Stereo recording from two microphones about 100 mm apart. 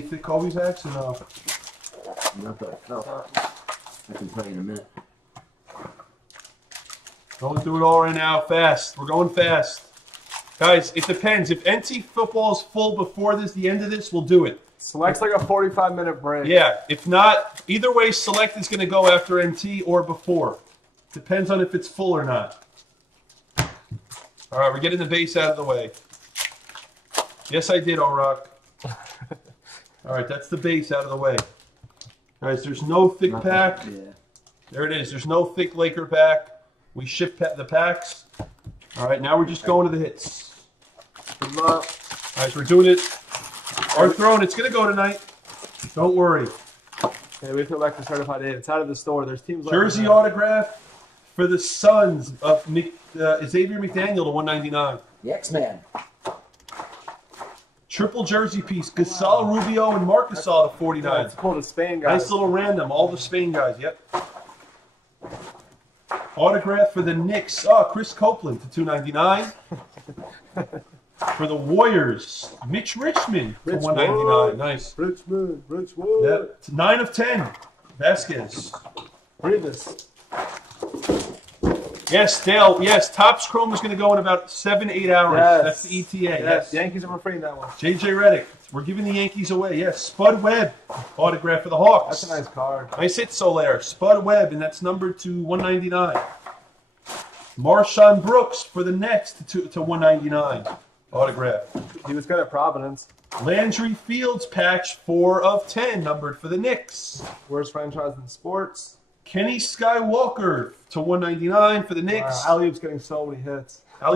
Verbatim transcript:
Fit Kobe packs and uh. Not that stuff. I can tell you in a minute. Don't do it all right now. Fast. We're going fast. Guys, it depends. If N T football is full before this, the end of this, we'll do it. Select's like a forty-five minute break. Yeah. If not, either way, Select is going to go after N T or before. Depends on if it's full or not. All right, we're getting the base out of the way. Yes, I did, O-Rock. All right, that's the base out of the way. Guys, there's no thick Not pack. That, yeah. There it is. There's no thick Laker pack. We ship pa the packs. All right, now we're just going to the hits. Good luck. All right, we're doing it. Our throne, it's going to go tonight. Don't worry. Yeah, we have to elect a certified in. It's out of the store. There's teams like Jersey autograph for the Suns of Mc, uh, Xavier McDaniel to one ninety-nine. The X-Man. Triple jersey piece. Gasol, wow. Rubio, and Marc Gasol to forty-nine. It's cool, the Spain guys. Nice little random. All the Spain guys, yep. Autograph for the Knicks. Oh, Chris Copeland to two ninety-nine. For the Warriors, Mitch Richmond to one ninety-nine. Nice. Richmond, Richmond. Yep. nine of ten. Vasquez. Rivas. Yes, Dale. Yes, Topps Chrome is going to go in about seven, eight hours. Yes. That's the E T A. Yes. yes. Yankees are afraid that one. J J Redick. We're giving the Yankees away. Yes. Spud Webb. Autograph for the Hawks. That's a nice card. Nice hit, Solaire. Spud Webb, and that's numbered to one ninety-nine. Marshawn Brooks for the Nets to, to one ninety-nine. Autograph. He was good at Providence. Landry Fields patch, four of ten, numbered for the Knicks. Worst franchise in sports. Kenny Skywalker to one ninety-nine for the Knicks. Wow, Alley-oop's getting so many hits.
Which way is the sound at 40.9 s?
15° right (ahead or behind).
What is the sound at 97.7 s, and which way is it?
Speech, 5° right (ahead or behind).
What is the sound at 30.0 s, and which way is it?
A man's voice, 10° right (ahead or behind).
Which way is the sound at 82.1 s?
5° right (ahead or behind).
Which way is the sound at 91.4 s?
5° right (ahead or behind).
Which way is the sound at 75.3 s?
15° left (ahead or behind).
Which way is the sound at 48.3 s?
15° left (ahead or behind).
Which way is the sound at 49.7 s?
5° right (ahead or behind).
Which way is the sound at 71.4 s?
5° right (ahead or behind).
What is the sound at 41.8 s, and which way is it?
Crumpling, 15° right (ahead or behind).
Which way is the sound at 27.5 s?
5° right (ahead or behind).